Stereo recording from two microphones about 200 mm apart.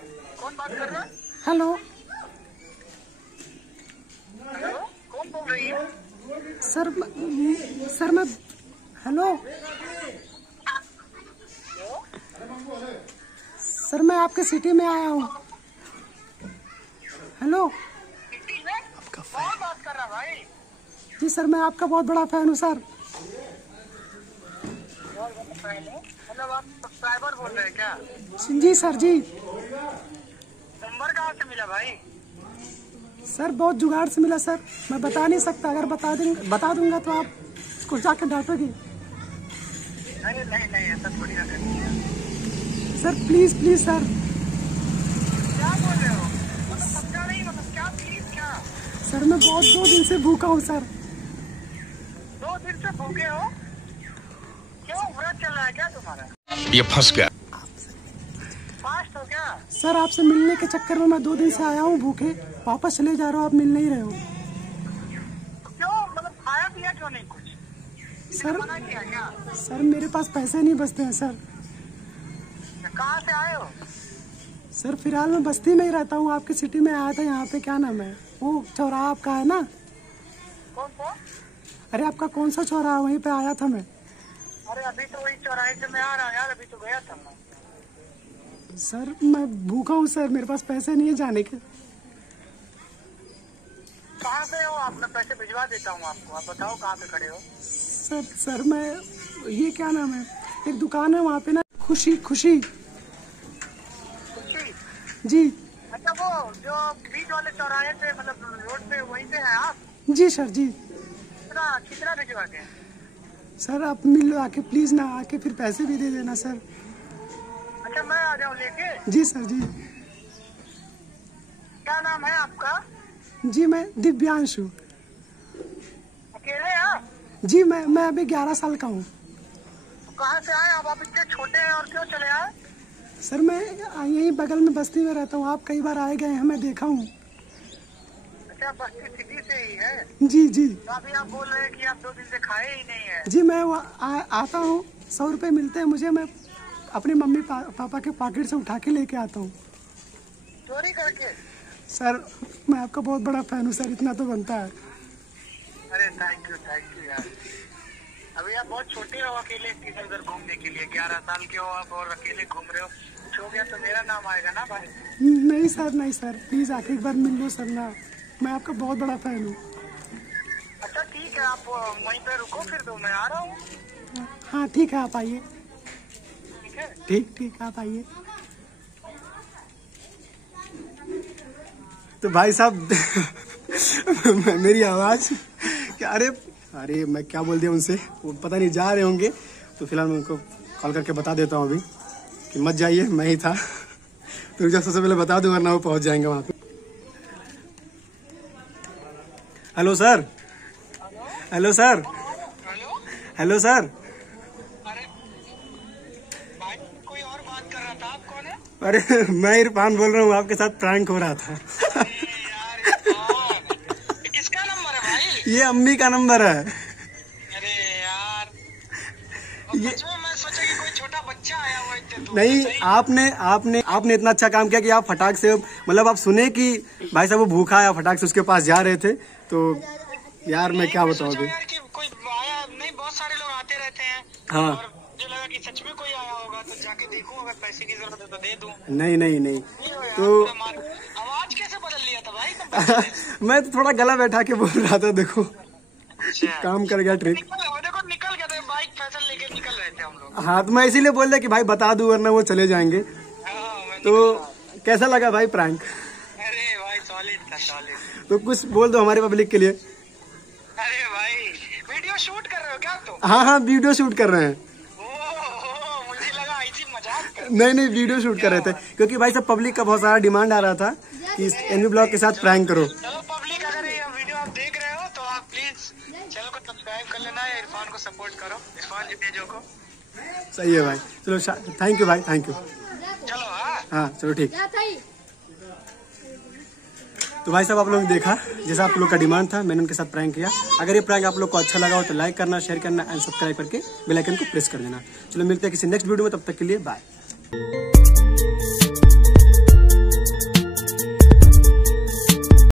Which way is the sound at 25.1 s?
10° left (ahead or behind).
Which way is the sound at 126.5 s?
10° left (ahead or behind).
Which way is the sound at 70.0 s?
Centre (ahead or behind).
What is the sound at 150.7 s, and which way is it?
Speech, 20° left (ahead or behind).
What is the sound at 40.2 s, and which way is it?
Speech, 15° left (ahead or behind).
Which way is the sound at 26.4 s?
10° left (ahead or behind).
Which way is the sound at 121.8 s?
10° left (ahead or behind).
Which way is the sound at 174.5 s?
Centre (ahead or behind).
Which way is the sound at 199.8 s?
Centre (ahead or behind).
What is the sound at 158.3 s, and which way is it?
Speech, 20° left (ahead or behind).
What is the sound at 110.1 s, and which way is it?
A woman's voice, centre (ahead or behind).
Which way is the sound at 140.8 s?
15° left (ahead or behind).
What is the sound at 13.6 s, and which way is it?
A woman's voice, 5° right (ahead or behind).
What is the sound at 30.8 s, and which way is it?
Speech, 10° left (ahead or behind).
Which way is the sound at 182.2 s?
10° right (ahead or behind).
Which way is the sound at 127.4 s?
Centre (ahead or behind).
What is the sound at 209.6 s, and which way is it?
A man's voice, centre (ahead or behind).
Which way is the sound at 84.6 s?
15° left (ahead or behind).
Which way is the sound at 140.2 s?
Centre (ahead or behind).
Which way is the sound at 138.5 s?
15° left (ahead or behind).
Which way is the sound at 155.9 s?
10° left (ahead or behind).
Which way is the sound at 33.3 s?
Centre (ahead or behind).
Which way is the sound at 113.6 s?
5° right (ahead or behind).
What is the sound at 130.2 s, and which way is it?
A woman's voice, 20° left (ahead or behind).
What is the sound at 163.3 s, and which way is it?
Speech, 10° left (ahead or behind).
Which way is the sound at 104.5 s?
15° left (ahead or behind).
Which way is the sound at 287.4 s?
Centre (ahead or behind).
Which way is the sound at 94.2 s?
15° left (ahead or behind).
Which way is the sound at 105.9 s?
15° left (ahead or behind).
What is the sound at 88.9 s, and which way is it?
Speech, centre (ahead or behind).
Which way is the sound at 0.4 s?
Centre (ahead or behind).